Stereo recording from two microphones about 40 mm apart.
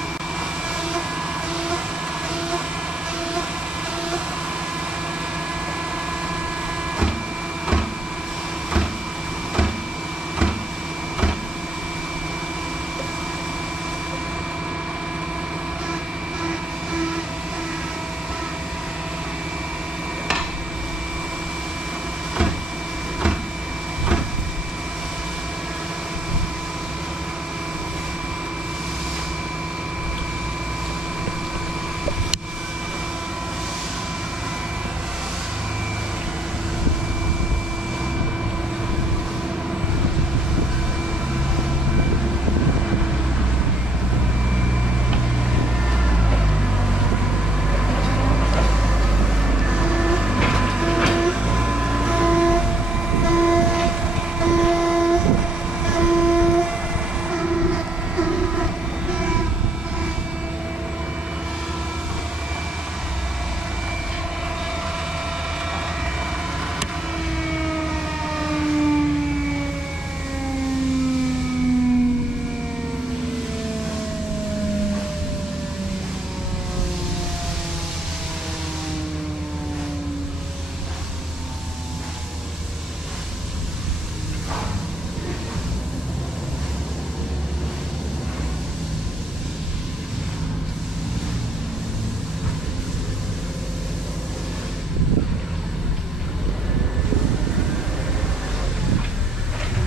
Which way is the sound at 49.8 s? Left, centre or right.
Centre.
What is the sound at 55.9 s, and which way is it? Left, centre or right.
Vehicle, right.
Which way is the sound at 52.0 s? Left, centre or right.
Right.